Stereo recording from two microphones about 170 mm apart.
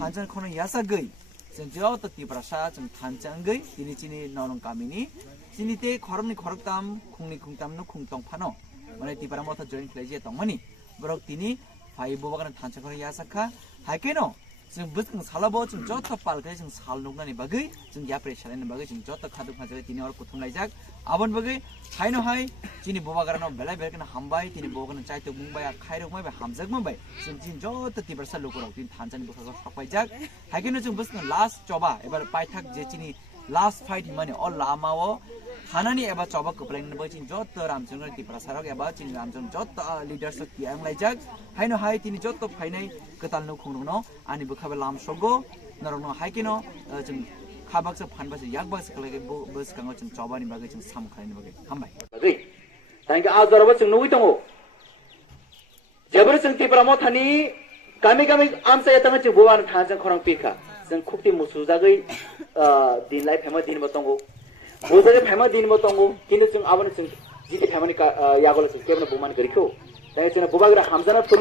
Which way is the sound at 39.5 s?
15° right (ahead or behind).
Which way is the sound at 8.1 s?
15° right (ahead or behind).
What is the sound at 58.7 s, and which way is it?
A man's voice, 40° left (ahead or behind).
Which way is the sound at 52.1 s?
40° left (ahead or behind).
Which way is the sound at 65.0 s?
35° left (ahead or behind).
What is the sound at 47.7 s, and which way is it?
Speech, 15° right (ahead or behind).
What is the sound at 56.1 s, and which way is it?
A man's voice, 40° left (ahead or behind).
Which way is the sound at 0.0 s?
20° right (ahead or behind).